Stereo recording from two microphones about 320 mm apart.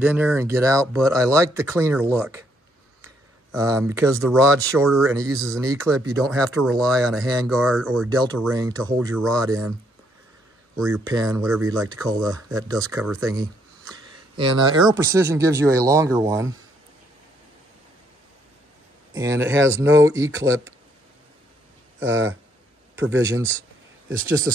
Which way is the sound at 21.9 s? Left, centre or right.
Right.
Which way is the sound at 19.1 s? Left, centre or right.
Centre.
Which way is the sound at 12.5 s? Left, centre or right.
Centre.